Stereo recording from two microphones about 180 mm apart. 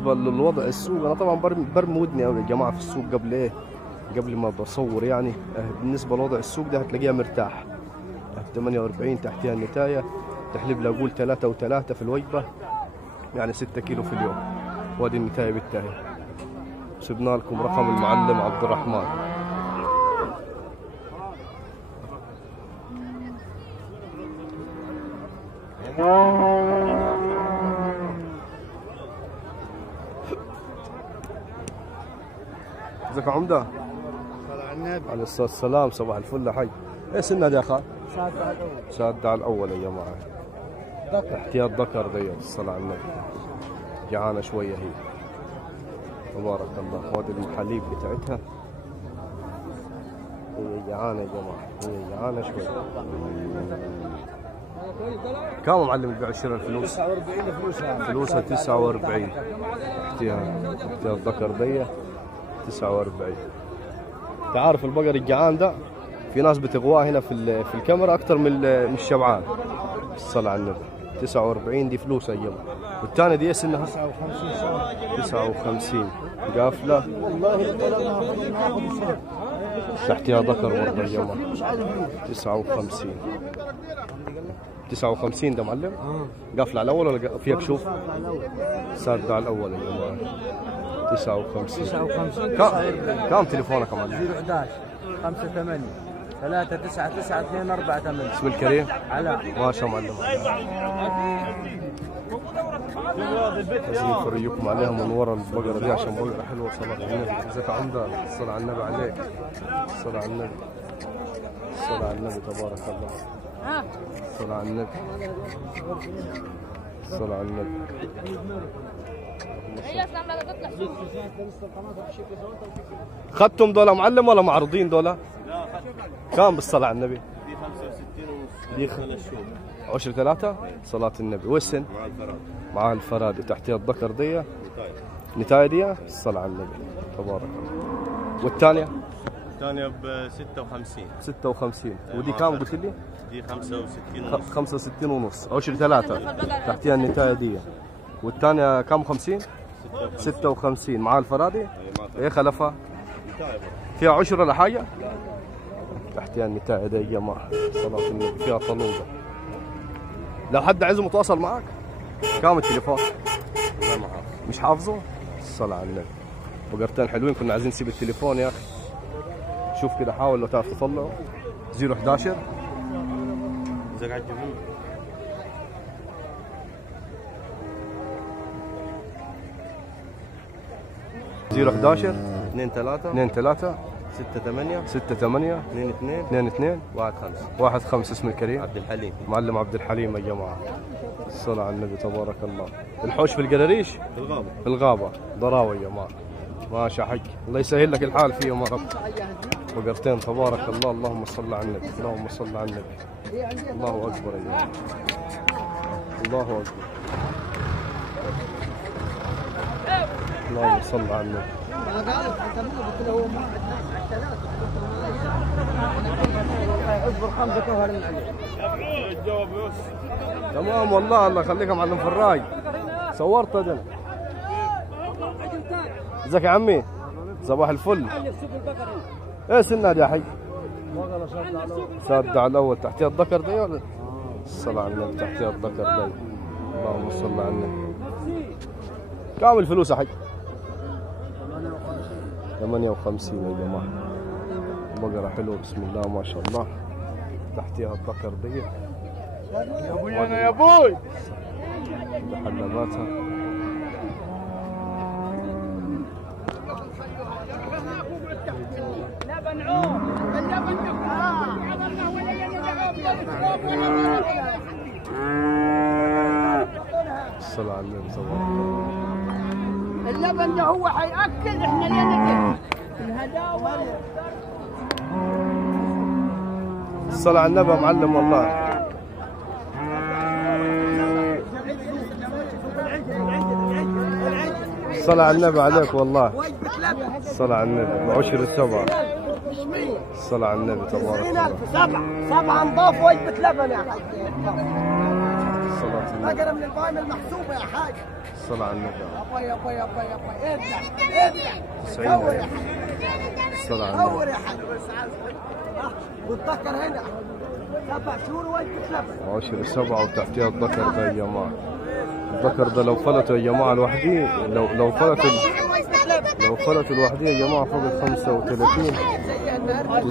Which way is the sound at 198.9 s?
45° left (ahead or behind).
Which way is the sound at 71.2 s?
5° left (ahead or behind).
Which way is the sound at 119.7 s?
70° left (ahead or behind).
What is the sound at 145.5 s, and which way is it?
Speech, centre (ahead or behind).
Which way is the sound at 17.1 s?
10° left (ahead or behind).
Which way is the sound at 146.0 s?
40° left (ahead or behind).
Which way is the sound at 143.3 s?
Centre (ahead or behind).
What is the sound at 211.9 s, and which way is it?
Speech, 55° left (ahead or behind).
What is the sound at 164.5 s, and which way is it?
A man's voice, 15° right (ahead or behind).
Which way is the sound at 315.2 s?
55° right (ahead or behind).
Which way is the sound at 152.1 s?
5° right (ahead or behind).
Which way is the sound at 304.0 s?
30° right (ahead or behind).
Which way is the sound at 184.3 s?
20° right (ahead or behind).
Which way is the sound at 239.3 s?
10° left (ahead or behind).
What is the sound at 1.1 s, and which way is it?
A man's voice, 10° left (ahead or behind).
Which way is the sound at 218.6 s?
50° left (ahead or behind).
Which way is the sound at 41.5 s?
10° left (ahead or behind).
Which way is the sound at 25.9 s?
45° left (ahead or behind).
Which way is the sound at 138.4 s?
20° left (ahead or behind).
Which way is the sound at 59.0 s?
45° right (ahead or behind).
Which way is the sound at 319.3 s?
50° left (ahead or behind).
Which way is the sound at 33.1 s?
15° right (ahead or behind).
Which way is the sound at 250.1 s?
55° left (ahead or behind).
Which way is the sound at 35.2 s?
10° left (ahead or behind).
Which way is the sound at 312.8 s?
5° left (ahead or behind).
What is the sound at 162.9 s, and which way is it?
A man's voice, 10° right (ahead or behind).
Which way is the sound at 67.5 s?
25° left (ahead or behind).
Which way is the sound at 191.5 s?
10° left (ahead or behind).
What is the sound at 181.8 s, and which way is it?
Speech, 5° right (ahead or behind).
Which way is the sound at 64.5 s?
30° left (ahead or behind).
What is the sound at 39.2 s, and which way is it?
Speech, 10° left (ahead or behind).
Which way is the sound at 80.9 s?
30° right (ahead or behind).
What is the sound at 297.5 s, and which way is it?
Speech, 20° right (ahead or behind).